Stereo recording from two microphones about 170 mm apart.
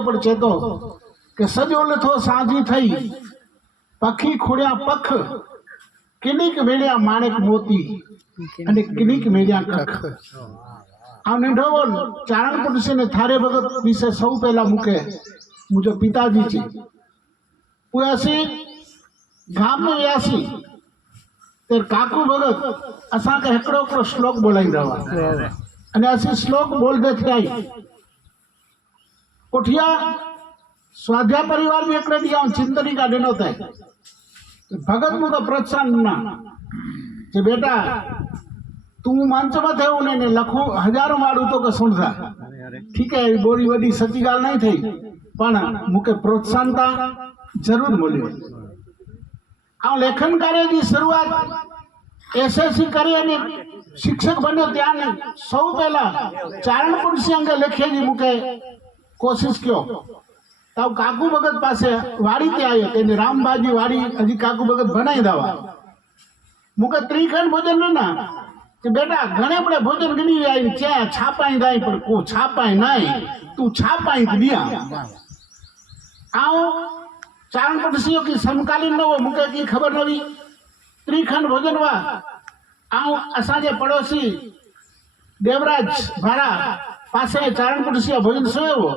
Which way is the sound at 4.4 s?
10° left (ahead or behind).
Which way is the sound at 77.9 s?
40° left (ahead or behind).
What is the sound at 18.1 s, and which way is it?
A man's voice, 10° left (ahead or behind).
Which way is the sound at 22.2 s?
5° left (ahead or behind).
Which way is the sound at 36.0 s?
15° left (ahead or behind).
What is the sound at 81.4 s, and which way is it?
A man's voice, 15° left (ahead or behind).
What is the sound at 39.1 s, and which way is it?
A man's voice, 15° left (ahead or behind).